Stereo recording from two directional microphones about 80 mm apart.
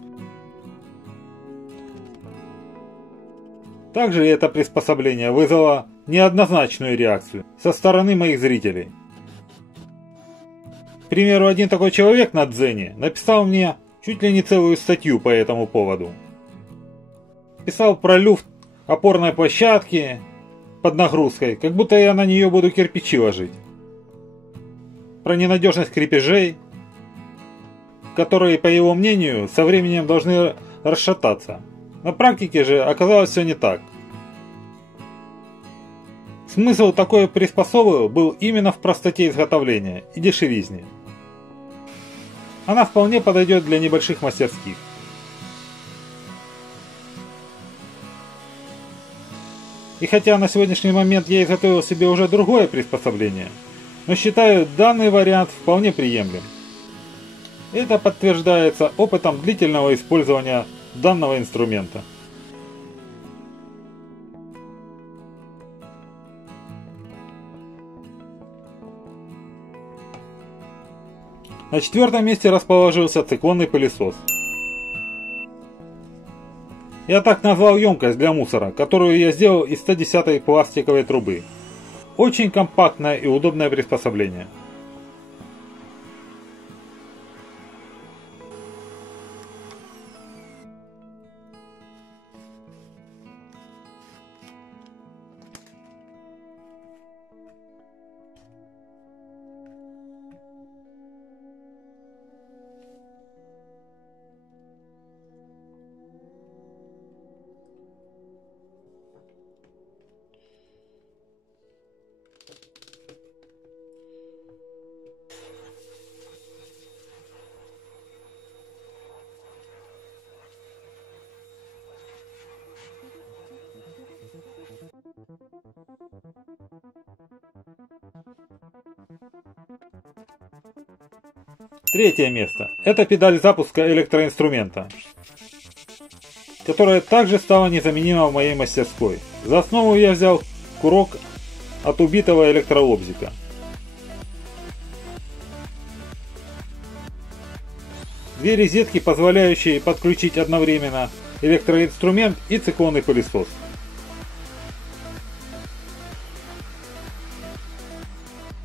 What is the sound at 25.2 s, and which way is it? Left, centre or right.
Speech, left.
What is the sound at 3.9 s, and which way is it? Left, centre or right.
Speech, left.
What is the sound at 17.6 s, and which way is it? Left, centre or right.
Speech, left.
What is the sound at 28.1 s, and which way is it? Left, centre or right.
Speech, left.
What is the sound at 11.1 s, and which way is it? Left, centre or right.
Speech, left.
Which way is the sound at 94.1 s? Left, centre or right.
Right.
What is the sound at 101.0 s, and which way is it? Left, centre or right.
Music, centre.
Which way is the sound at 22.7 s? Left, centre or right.
Left.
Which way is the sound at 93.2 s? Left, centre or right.
Right.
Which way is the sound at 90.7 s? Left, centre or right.
Centre.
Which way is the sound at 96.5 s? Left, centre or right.
Centre.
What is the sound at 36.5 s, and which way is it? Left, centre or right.
Speech, centre.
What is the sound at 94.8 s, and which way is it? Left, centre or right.
Music, centre.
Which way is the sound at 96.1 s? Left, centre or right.
Right.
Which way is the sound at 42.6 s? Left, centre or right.
Left.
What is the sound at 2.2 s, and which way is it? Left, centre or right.
Music, right.